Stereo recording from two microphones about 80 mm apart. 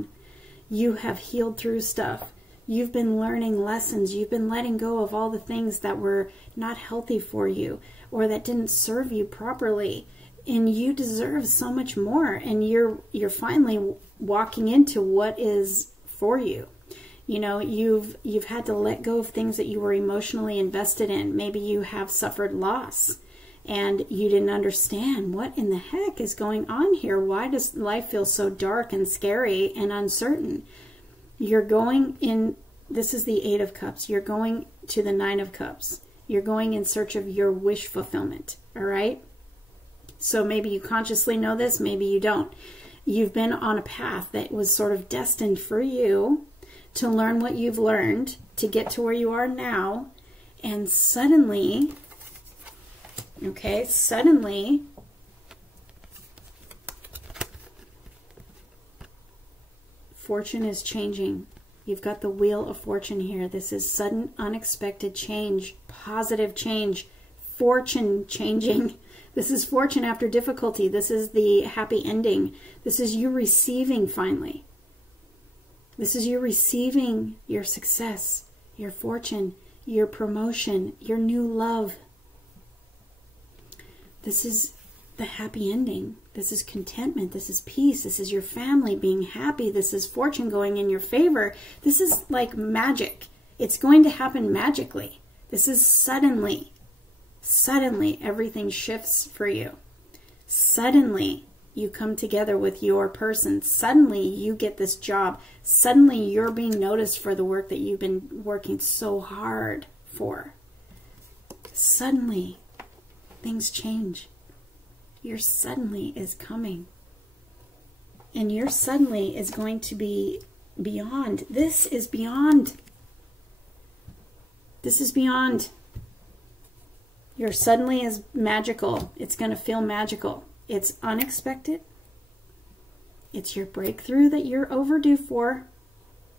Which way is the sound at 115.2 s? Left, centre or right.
Centre.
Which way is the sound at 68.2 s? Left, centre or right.
Centre.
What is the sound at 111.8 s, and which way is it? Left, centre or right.
A woman's voice, centre.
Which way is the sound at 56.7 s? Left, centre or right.
Right.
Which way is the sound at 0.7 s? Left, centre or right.
Centre.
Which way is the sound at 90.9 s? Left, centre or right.
Centre.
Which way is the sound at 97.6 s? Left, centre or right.
Centre.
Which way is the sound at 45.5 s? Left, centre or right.
Centre.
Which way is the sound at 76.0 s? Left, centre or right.
Centre.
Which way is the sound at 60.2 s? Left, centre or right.
Centre.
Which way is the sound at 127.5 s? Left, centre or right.
Centre.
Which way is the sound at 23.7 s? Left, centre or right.
Centre.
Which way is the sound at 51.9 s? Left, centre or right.
Right.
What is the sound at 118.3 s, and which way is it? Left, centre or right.
Speech, centre.